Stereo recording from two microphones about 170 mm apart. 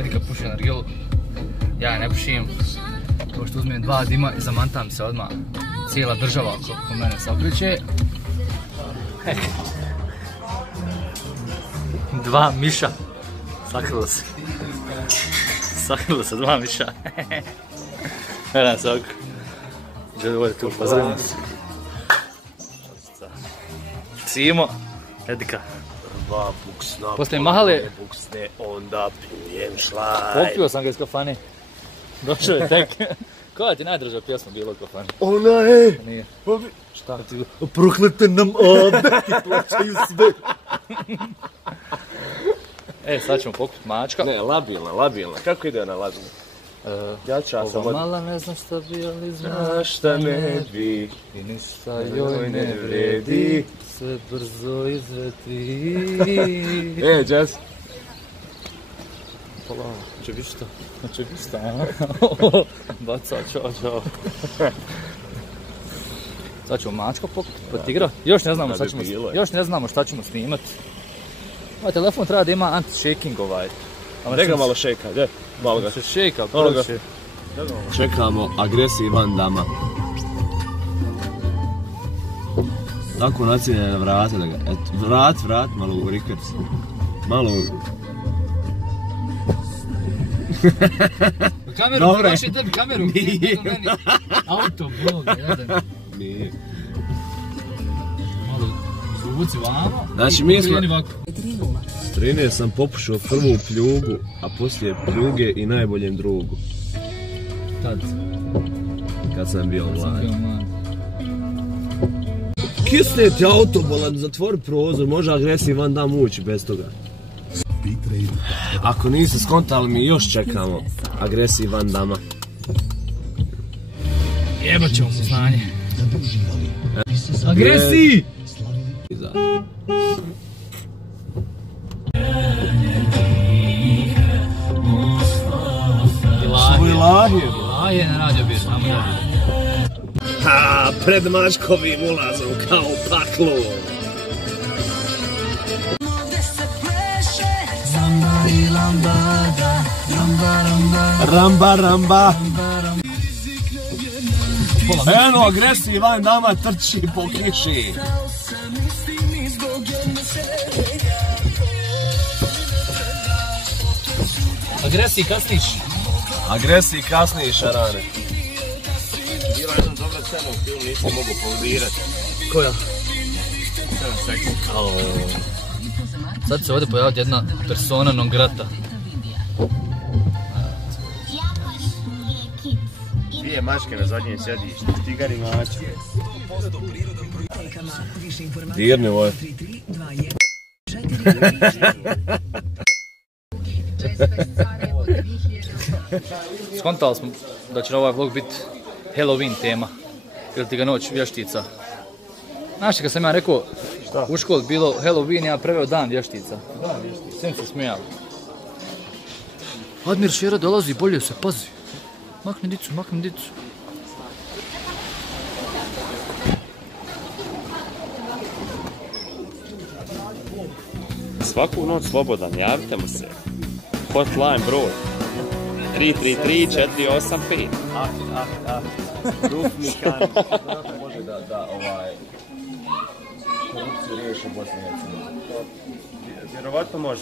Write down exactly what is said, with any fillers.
Kad pušim na grilu, ja ne pušim, to što uzmem dva dima i zamantam se odmah. Cijela država oko mene se okreće. Dva miša. Sakrilo se. Sakrilo se dva miša. Gledam se oko. Želi ovdje tu pozdravim se. Simo, Edika. Dva buksna, posle mahale buksne, onda pijem šlaj. Popio sam ga iz kafane. Došao je tek. Koja ti najdraža pjesma bila od kafane? Ona je! Nije. Šta? Proklete nam obe, ti plaćaju sve. E, sad ćemo pokupiti mačka. Ne, labilna, labilna. Kako ide ona labilna? Ja ću ja sam od... mala ne znam šta bi, ali znaš šta ne bi. I ništa joj ne vredi. Sve brzo izleti. E, Jess. Polako, će biti šta? Će biti šta, a? Baca, čao, čao. Sad ćemo mačka pokupiti, pa tigra. Još ne znamo, ćemo, još ne znamo šta ćemo snimati. Ovaj telefon treba da ima anti-shaking ovaj. Gdje ga malo šejka, gdje? Malo ga se šejka, proće. Čekamo agresivan dama. Tako nacijenje na vrata da ga, eto, vrat, vrat, malo u rikverc. Malo u... Kameru, baš je tebi kameru, nije to meni. Auto, blog, jedan. Nije. Malo zvuci vamo. Znači mi smo... Trine sam popušao prvu pljugu, a poslije pljuge i najboljem drugu. Tad? Kad sam bio mlad. Kisne ti autobolan, zatvori prozor, može agresivan dam ući bez toga. Ako niste skontali, mi još čekamo agresivan dama. Jebat ćemo mu znanje. Agresiji! Ilahije. Ilahije na radio bir, samo da bi. Ha, pred mačkovim ulazom kao paklo. Ramba, ramba. Eno, agresivan dama trči po kiši. Agresiji kasniš. Agresiji kasniš, Šarane. Bila jedna dobra scena u filmu, nisam mogu paudirati. Koja? Scena seksa. Sad se ovdje pojaviti jedna persona non grata. Dvije mačke na zadnjem sjedištu, tigari mačke. Dirni ovo. Skontali smo da će na ovaj vlog biti Halloween tema. Ili ti ga noć vještica. Znaš kad sam ja rekao u školi bilo Halloween, ja preveo dan vještica. Dan vještica. Svim se smijali. Admir Šera dolazi, bolje se pazi. Makni dicu, makni dicu. Svaku noć slobodan, javite mu se. Hotline broj tri tri tri četiri osam pet. Ah, ah, ah. Rufnikan. Zato može da, da ovaj... korupciju riješi u Bosni i Hercegovini. Vjerovatno može.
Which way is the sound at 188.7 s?
15° right (ahead or behind).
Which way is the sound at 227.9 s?
Centre (ahead or behind).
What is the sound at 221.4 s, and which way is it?
Music, 35° left (ahead or behind).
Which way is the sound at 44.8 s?
15° right (ahead or behind).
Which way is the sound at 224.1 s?
35° left (ahead or behind).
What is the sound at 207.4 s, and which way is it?
Speech, 5° left (ahead or behind).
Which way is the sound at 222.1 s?
35° left (ahead or behind).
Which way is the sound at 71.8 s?
25° left (ahead or behind).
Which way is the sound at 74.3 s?
10° right (ahead or behind).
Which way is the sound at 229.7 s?
35° left (ahead or behind).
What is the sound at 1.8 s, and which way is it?
Speech, 10° left (ahead or behind).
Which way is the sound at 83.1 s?
40° right (ahead or behind).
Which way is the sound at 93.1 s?
45° right (ahead or behind).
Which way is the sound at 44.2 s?
30° right (ahead or behind).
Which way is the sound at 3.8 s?
10° left (ahead or behind).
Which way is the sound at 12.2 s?
Centre (ahead or behind).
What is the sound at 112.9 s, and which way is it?
Speech, 10° right (ahead or behind).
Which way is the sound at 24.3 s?
5° left (ahead or behind).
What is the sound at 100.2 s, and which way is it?
Speech, 40° right (ahead or behind).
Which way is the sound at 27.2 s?
5° left (ahead or behind).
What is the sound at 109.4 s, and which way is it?
Speech, 15° right (ahead or behind).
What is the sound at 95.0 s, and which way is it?
Speech, 45° right (ahead or behind).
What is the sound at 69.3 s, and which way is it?
Speech, 15° left (ahead or behind).